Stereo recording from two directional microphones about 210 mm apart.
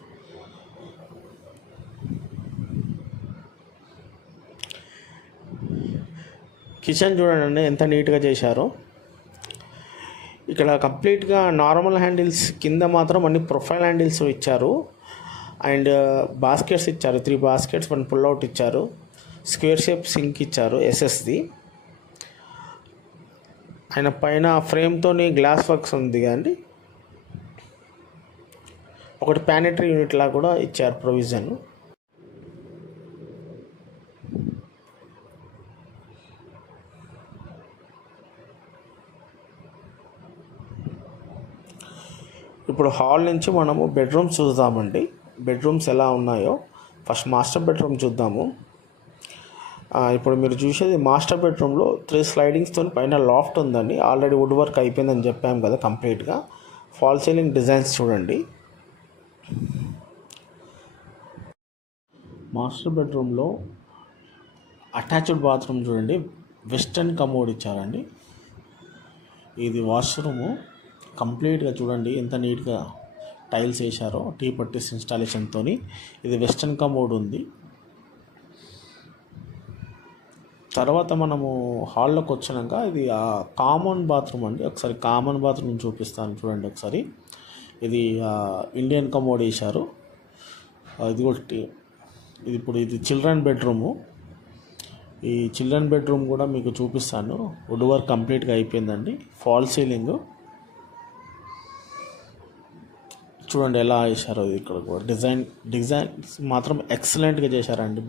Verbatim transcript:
Kitchen చూడండి ఎంత నీట్గా చేశారో. ఇక్కడ కంప్లీట్గా నార్మల్ హ్యాండిల్స్ కింద మాత్రం అన్ని ప్రొఫైల్ హ్యాండిల్స్ ఇచ్చారు. అండ్ బాస్కెట్స్ ఇచ్చారు, three baskets, one pull out ఇచ్చారు. స్క్వేర్ షేప్ సింక్ ఇచ్చారు ఎస్ఎస్ది. ఆయన పైన ఫ్రేమ్తో గ్లాస్ వర్క్స్ ఉంది కానీ ఒకటి ప్యానెటరీ యూనిట్లా కూడా ఇచ్చారు ప్రొవిజన్. ఇప్పుడు హాల్ నుంచి మనము బెడ్రూమ్స్ చూద్దామండి. బెడ్రూమ్స్ ఎలా ఉన్నాయో ఫస్ట్ మాస్టర్ బెడ్రూమ్ చూద్దాము. ఇప్పుడు మీరు చూసేది మాస్టర్ బెడ్రూమ్లో త్రీ స్లైడింగ్స్తో పైన లాఫ్ట్ ఉందండి. ఆల్రెడీ వుడ్ వర్క్ అయిపోయిందని చెప్పాము కదా కంప్లీట్గా. ఫాల్ సీలింగ్ డిజైన్స్ చూడండి. మాస్టర్ బెడ్రూమ్లో అటాచ్డ్ బాత్రూమ్ చూడండి, వెస్టర్న్ కమోడ్ ఇచ్చారండి. ఇది వాష్రూము కంప్లీట్గా చూడండి ఎంత నీట్గా టైల్స్ వేశారో టీ పట్టీస్ ఇన్స్టాలేషన్తో. ఇది వెస్టర్న్ కమోడ్ ఉంది. తర్వాత మనము హాల్లోకి వచ్చినాక ఇది కామన్ బాత్రూమ్ అండి. ఒకసారి కామన్ బాత్రూమ్ చూపిస్తాను చూడండి ఒకసారి. ఇది ఇండియన్ కమోడ్ వేశారు. ఇది ఒకటి. ఇది ఇప్పుడు ఇది చిల్డ్రన్ బెడ్రూము. ఈ చిల్డ్రన్ బెడ్రూమ్ కూడా మీకు చూపిస్తాను. వుడ్ వర్క్ కంప్లీట్గా అయిపోయిందండి. ఫాల్ సీలింగ్ చూడండి ఎలా వేశారో. ఇది ఇక్కడ కూడా డిజైన్ డిజైన్స్ మాత్రం ఎక్సలెంట్గా చేశారండి.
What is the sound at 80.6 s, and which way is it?
Speech, 35° left (ahead or behind).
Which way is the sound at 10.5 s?
40° left (ahead or behind).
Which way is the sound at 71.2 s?
30° left (ahead or behind).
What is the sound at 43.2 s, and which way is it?
Speech, 35° left (ahead or behind).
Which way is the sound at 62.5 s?
30° left (ahead or behind).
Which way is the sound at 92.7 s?
30° left (ahead or behind).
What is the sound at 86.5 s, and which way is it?
Speech, 30° left (ahead or behind).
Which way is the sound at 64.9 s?
35° left (ahead or behind).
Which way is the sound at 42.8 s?
40° left (ahead or behind).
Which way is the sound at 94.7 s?
30° left (ahead or behind).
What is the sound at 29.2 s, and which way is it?
Speech, 40° left (ahead or behind).